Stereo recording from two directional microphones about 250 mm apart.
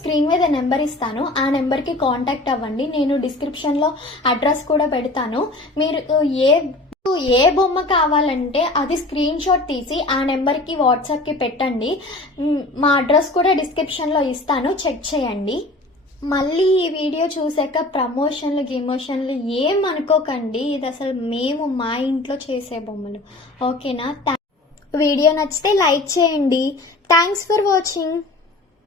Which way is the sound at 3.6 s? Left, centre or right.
Centre.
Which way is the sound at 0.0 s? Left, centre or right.
Centre.